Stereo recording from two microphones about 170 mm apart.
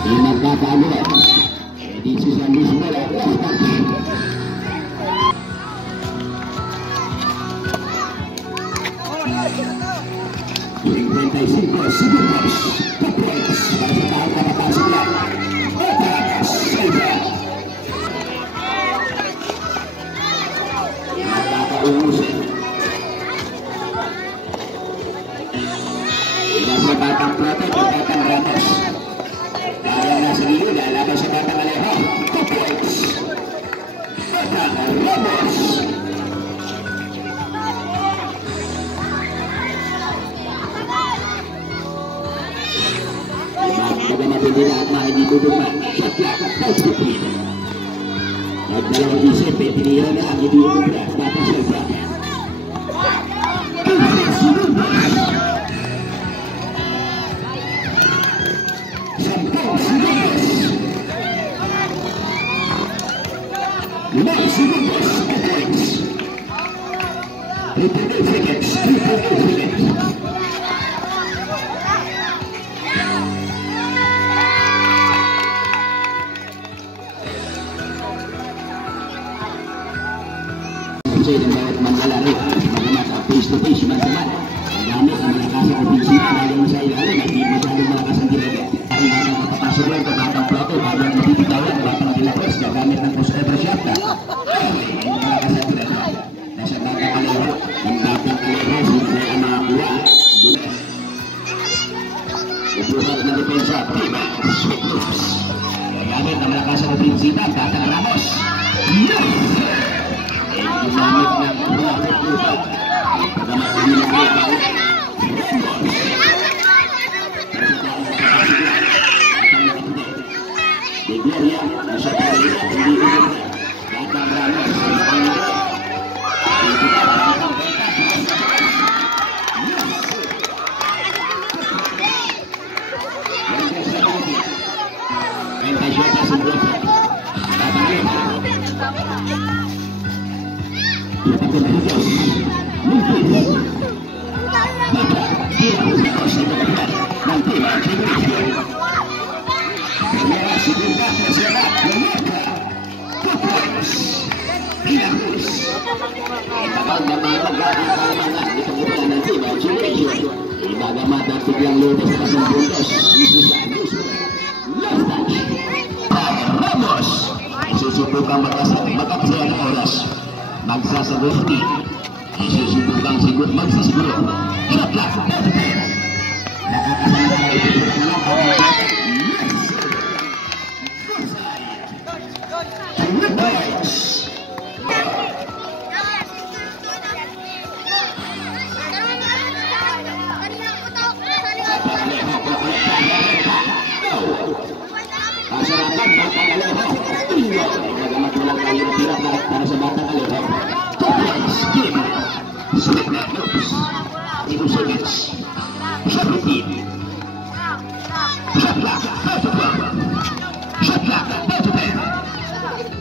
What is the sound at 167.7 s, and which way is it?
Speech, 20° left (ahead or behind).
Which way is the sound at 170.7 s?
25° left (ahead or behind).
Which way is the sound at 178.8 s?
60° left (ahead or behind).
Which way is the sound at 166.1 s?
5° right (ahead or behind).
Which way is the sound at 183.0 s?
50° left (ahead or behind).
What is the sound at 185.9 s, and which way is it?
Music, 75° left (ahead or behind).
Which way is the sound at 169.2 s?
50° left (ahead or behind).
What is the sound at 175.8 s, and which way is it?
Crowd, 50° right (ahead or behind).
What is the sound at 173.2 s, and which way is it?
Speech, 30° left (ahead or behind).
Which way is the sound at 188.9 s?
70° left (ahead or behind).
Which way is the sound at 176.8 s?
40° left (ahead or behind).